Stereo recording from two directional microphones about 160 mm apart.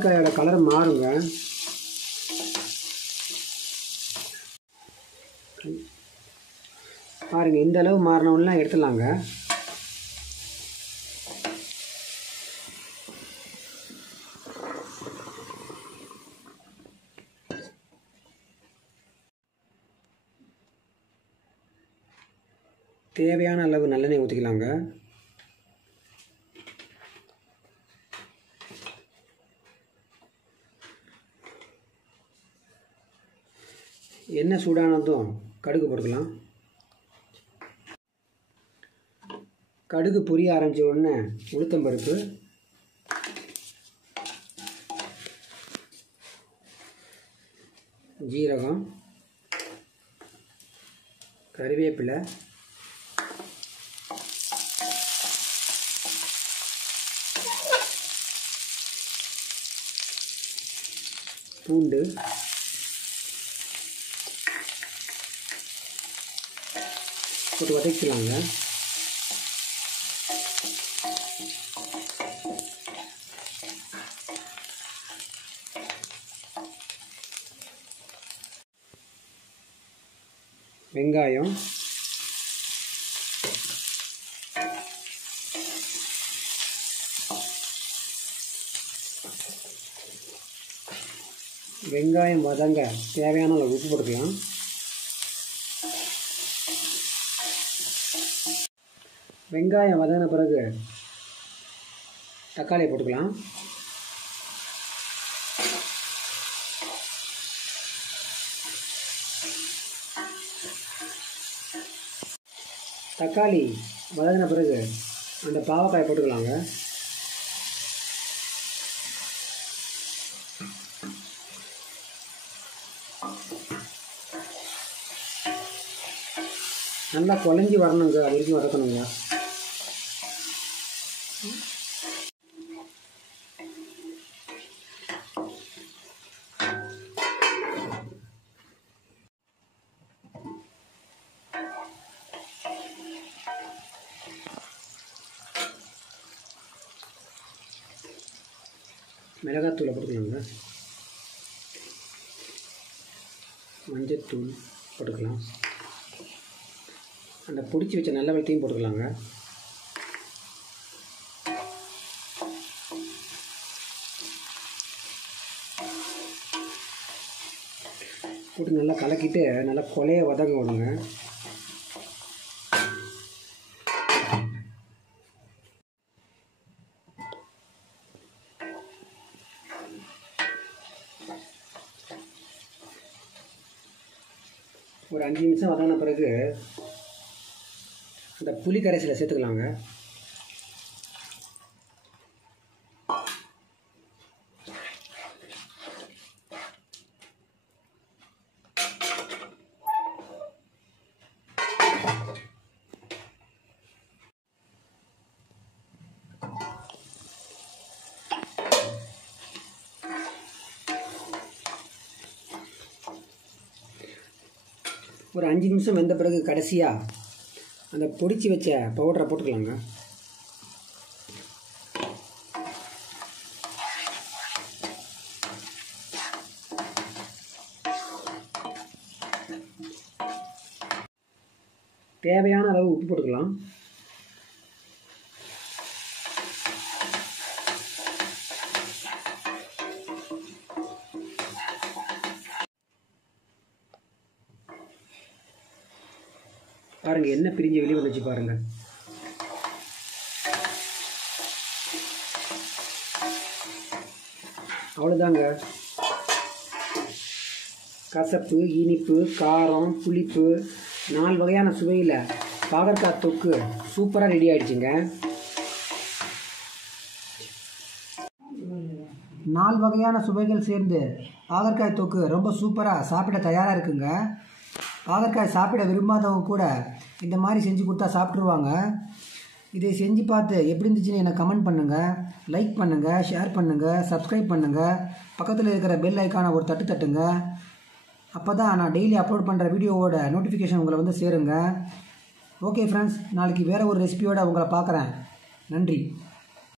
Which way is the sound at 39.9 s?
35° right (ahead or behind).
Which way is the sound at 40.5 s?
55° right (ahead or behind).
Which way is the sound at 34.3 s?
50° right (ahead or behind).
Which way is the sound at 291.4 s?
15° right (ahead or behind).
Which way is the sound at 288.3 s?
20° right (ahead or behind).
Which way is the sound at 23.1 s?
50° right (ahead or behind).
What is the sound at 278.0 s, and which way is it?
Speech, 40° right (ahead or behind).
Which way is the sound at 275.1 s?
15° right (ahead or behind).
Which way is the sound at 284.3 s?
20° right (ahead or behind).